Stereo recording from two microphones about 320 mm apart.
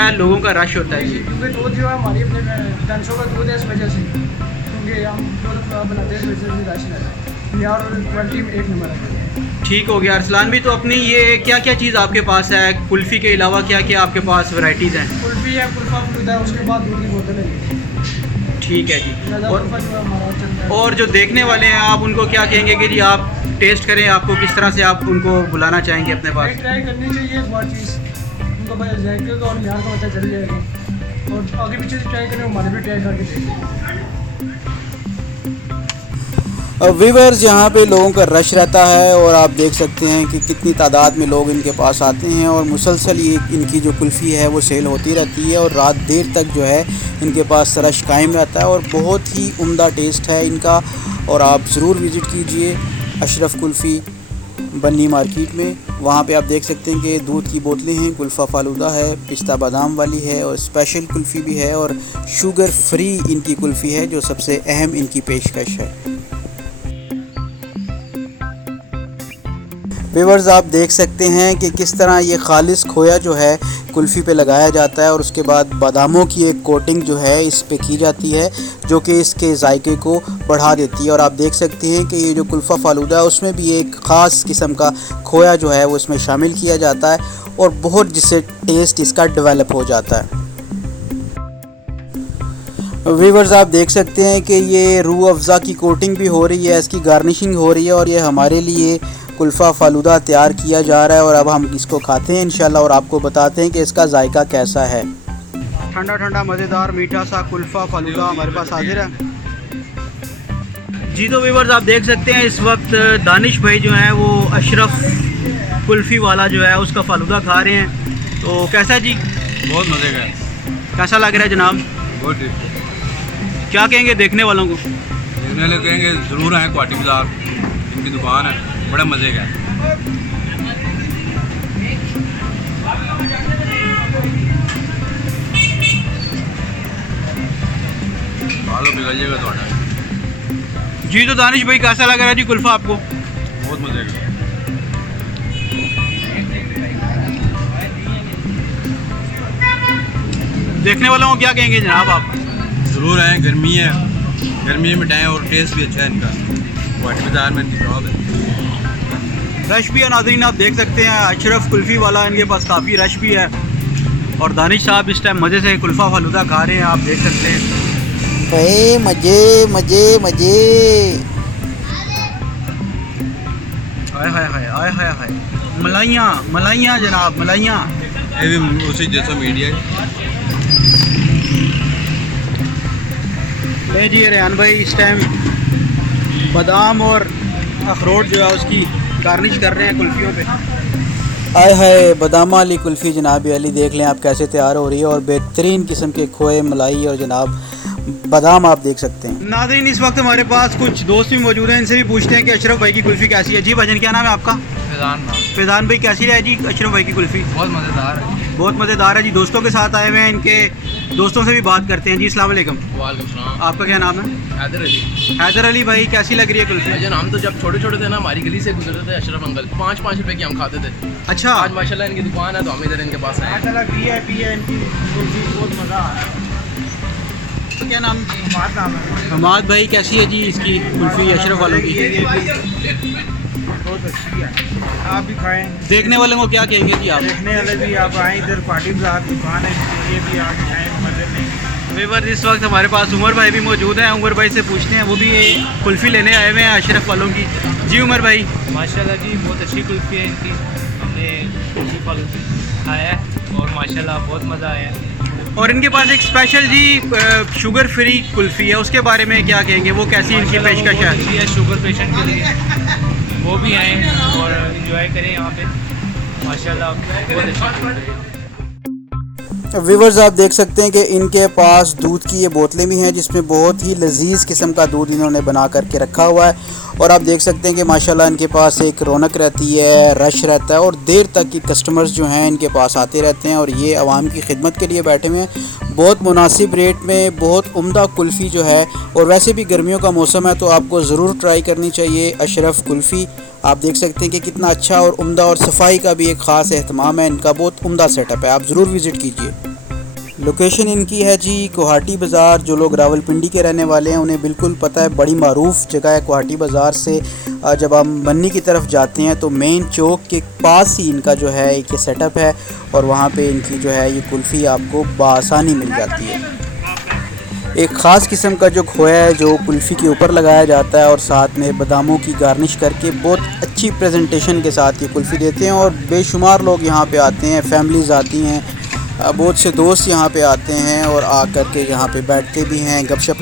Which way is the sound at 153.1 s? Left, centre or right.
Centre.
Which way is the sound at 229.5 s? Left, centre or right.
Centre.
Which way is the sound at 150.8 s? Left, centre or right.
Centre.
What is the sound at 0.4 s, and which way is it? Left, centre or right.
Speech, centre.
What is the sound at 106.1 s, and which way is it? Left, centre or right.
Speech, centre.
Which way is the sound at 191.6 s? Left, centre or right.
Centre.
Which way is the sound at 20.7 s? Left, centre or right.
Centre.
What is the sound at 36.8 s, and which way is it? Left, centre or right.
A man's voice, centre.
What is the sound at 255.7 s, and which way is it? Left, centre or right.
A man's voice, centre.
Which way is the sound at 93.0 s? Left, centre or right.
Centre.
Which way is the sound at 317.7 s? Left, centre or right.
Centre.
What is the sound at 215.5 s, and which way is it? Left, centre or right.
Speech, centre.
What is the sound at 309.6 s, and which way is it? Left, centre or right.
Speech, centre.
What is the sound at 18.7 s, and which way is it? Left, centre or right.
Speech, centre.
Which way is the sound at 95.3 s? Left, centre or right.
Centre.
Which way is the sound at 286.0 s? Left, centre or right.
Centre.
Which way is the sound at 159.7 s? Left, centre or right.
Centre.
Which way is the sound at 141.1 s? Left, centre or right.
Centre.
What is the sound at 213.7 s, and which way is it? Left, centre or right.
A man's voice, centre.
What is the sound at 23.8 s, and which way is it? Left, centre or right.
A man's voice, centre.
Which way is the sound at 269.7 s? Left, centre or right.
Centre.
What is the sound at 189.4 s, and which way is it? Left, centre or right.
Speech, centre.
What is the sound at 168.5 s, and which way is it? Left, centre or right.
Speech, left.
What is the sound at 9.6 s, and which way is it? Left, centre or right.
Speech, centre.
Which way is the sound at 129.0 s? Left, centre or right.
Centre.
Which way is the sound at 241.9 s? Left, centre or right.
Centre.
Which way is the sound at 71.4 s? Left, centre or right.
Centre.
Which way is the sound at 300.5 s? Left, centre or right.
Left.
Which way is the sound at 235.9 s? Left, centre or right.
Centre.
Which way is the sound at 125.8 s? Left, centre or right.
Centre.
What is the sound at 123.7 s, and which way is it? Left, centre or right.
Speech, centre.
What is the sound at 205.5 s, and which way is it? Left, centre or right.
A man's voice, centre.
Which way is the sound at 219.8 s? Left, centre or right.
Centre.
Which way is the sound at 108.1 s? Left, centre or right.
Centre.